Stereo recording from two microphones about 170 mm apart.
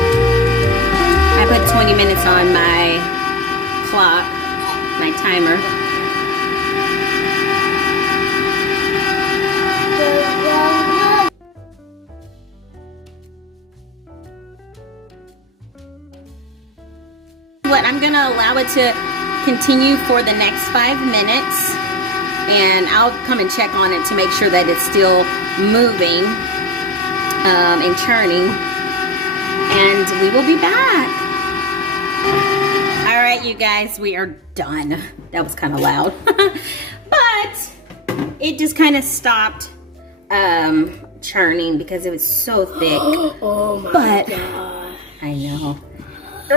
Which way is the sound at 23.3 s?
70° right (ahead or behind).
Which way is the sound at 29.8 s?
50° right (ahead or behind).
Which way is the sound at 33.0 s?
65° right (ahead or behind).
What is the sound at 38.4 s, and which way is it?
A woman's voice, 60° right (ahead or behind).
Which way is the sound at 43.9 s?
80° right.